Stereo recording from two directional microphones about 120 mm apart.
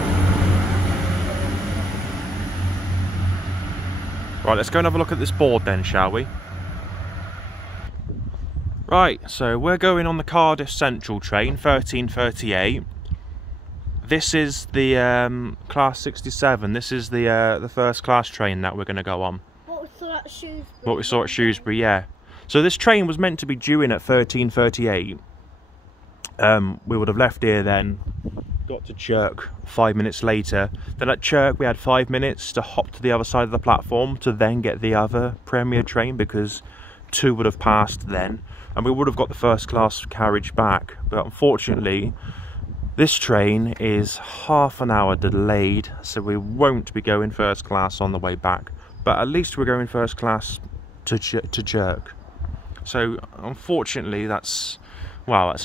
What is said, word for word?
Right, let's go and have a look at this board then, shall we? Right, so we're going on the Cardiff Central train, thirteen thirty-eight. This is the um, Class sixty-seven. This is the uh, the first class train that we're going to go on. What we saw at Shrewsbury. What we saw at Shrewsbury, yeah. So this train was meant to be due in at thirteen thirty-eight. Um, we would have left here then, got to Chirk five minutes later. Then at Chirk we had five minutes to hop to the other side of the platform to then get the other Premier train, because two would have passed then. And we would have got the first class carriage back. But unfortunately, this train is half an hour delayed, so we won't be going first class on the way back. But at least we're going first class to Ch to Chirk. So unfortunately, that's, well, that's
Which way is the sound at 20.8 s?
5° left (ahead or behind).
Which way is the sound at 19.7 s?
70° right (ahead or behind).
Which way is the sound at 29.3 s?
5° left (ahead or behind).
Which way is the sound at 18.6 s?
Centre (ahead or behind).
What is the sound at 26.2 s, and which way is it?
Speech, 20° left (ahead or behind).